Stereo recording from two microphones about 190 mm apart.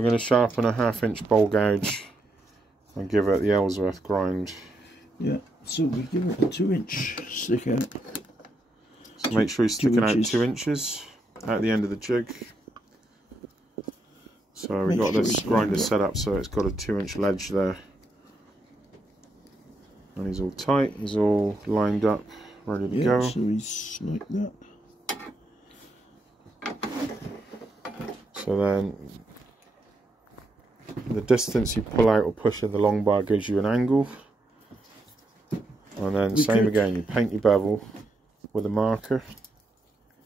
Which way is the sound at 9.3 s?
Centre (ahead or behind).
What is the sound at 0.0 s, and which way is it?
Speech, 5° left (ahead or behind).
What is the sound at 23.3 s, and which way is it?
Speech, 40° left (ahead or behind).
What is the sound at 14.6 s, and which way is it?
Speech, centre (ahead or behind).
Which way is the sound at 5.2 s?
60° left (ahead or behind).